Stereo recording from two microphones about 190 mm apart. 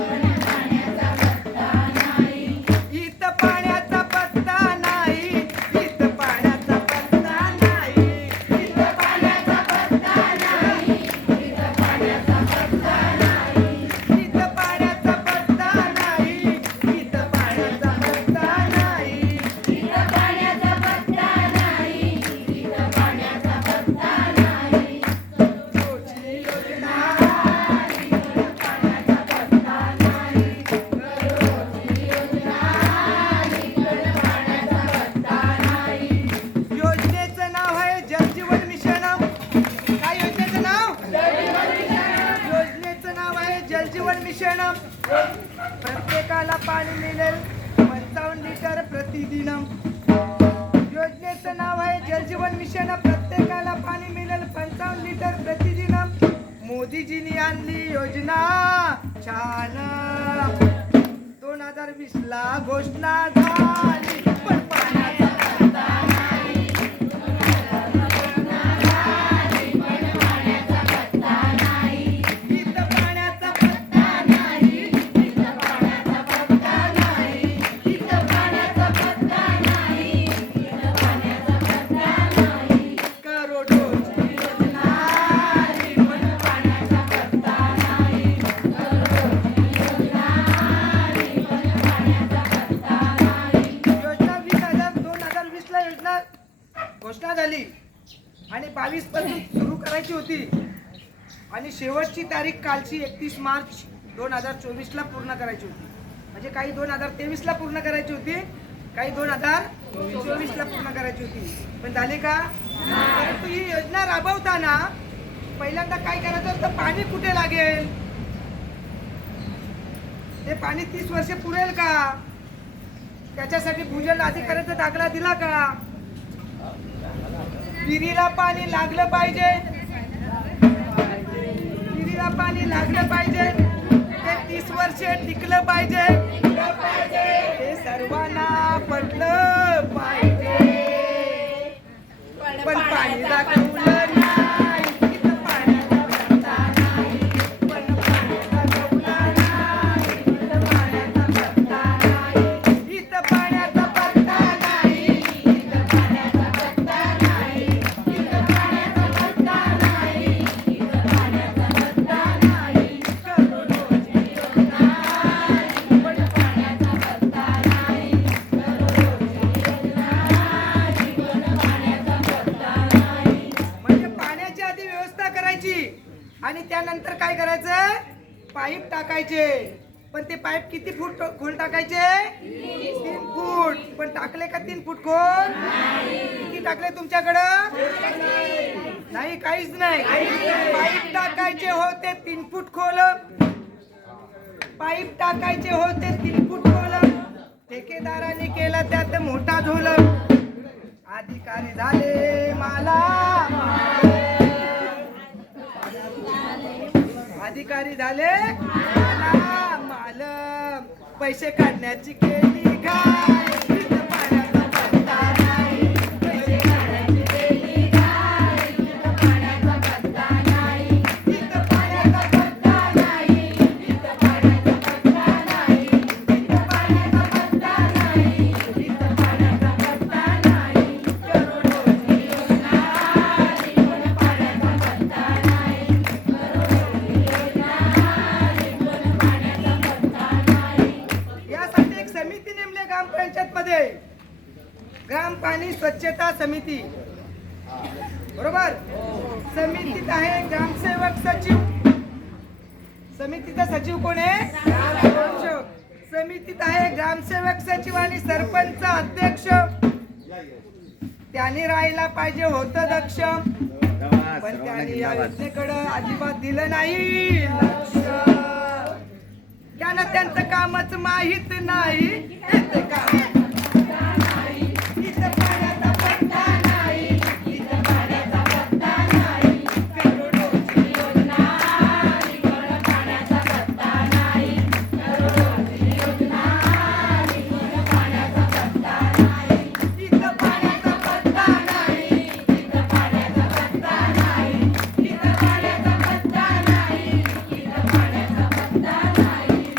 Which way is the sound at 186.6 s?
Centre (ahead or behind).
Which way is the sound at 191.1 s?
Centre (ahead or behind).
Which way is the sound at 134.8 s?
Centre (ahead or behind).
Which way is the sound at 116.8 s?
Centre (ahead or behind).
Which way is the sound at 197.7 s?
Centre (ahead or behind).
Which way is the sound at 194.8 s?
Centre (ahead or behind).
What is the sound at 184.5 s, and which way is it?
Music, centre (ahead or behind).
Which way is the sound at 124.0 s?
5° right (ahead or behind).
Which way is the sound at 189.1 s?
Centre (ahead or behind).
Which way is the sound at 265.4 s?
Centre (ahead or behind).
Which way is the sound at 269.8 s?
5° left (ahead or behind).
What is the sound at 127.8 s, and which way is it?
Speech, centre (ahead or behind).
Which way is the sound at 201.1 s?
10° right (ahead or behind).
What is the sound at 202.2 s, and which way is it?
Music, 5° right (ahead or behind).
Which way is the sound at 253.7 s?
5° left (ahead or behind).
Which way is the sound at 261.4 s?
5° right (ahead or behind).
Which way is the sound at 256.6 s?
Centre (ahead or behind).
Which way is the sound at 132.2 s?
Centre (ahead or behind).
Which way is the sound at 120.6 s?
Centre (ahead or behind).